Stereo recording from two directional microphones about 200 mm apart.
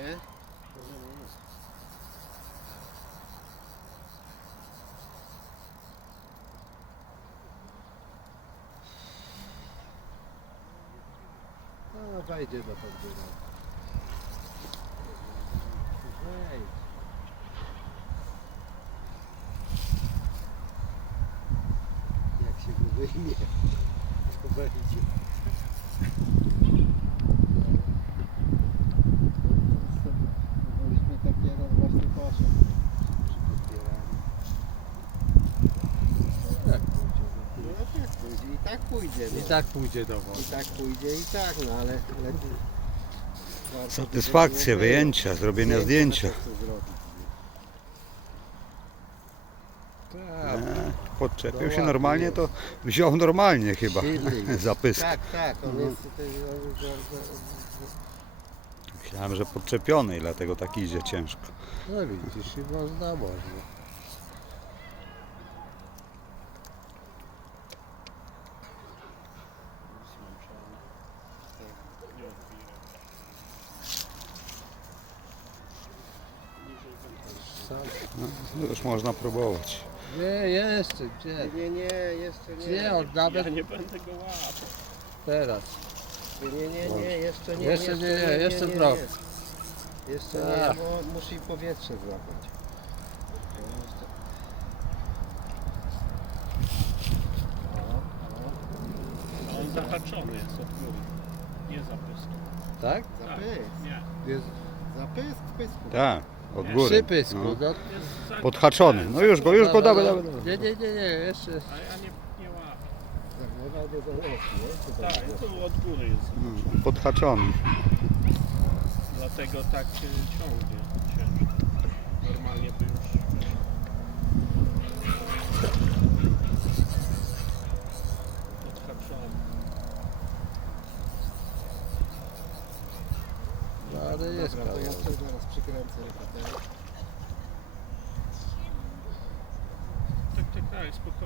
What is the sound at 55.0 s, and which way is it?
Speech, 60° right (ahead or behind).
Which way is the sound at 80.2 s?
60° right (ahead or behind).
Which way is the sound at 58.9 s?
Centre (ahead or behind).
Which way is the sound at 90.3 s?
55° right (ahead or behind).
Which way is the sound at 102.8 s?
55° right (ahead or behind).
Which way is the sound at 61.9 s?
55° right (ahead or behind).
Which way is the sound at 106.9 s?
60° right (ahead or behind).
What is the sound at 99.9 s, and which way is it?
Speech, 60° right (ahead or behind).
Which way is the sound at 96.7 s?
35° right (ahead or behind).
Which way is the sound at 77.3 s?
55° right (ahead or behind).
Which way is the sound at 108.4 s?
5° right (ahead or behind).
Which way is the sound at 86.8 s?
60° right (ahead or behind).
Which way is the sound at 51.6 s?
5° right (ahead or behind).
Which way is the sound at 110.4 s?
60° right (ahead or behind).